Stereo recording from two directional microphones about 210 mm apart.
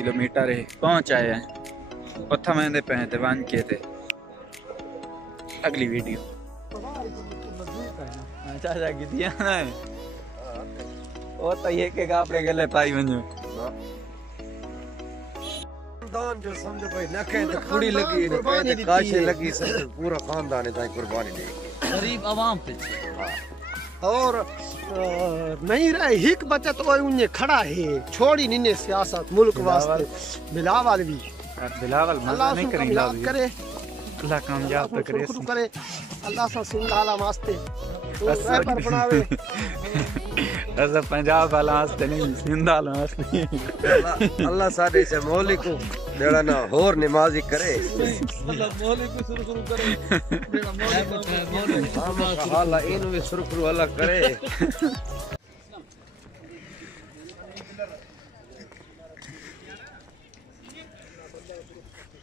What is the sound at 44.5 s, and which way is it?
Speech, 15° left (ahead or behind).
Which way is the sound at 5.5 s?
5° right (ahead or behind).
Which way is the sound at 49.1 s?
Centre (ahead or behind).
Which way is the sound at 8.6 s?
Centre (ahead or behind).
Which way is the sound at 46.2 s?
15° left (ahead or behind).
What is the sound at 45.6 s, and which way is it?
Speech, centre (ahead or behind).